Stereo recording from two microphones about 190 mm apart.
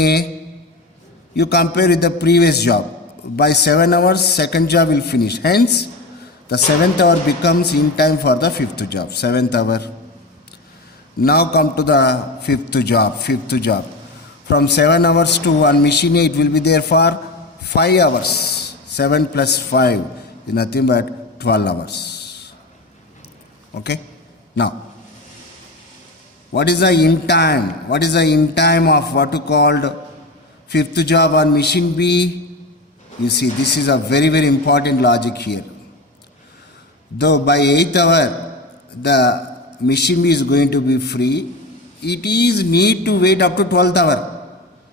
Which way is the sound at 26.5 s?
65° left (ahead or behind).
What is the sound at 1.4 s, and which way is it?
Speech, 60° left (ahead or behind).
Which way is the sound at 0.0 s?
55° left (ahead or behind).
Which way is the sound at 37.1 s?
60° left (ahead or behind).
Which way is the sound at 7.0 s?
60° left (ahead or behind).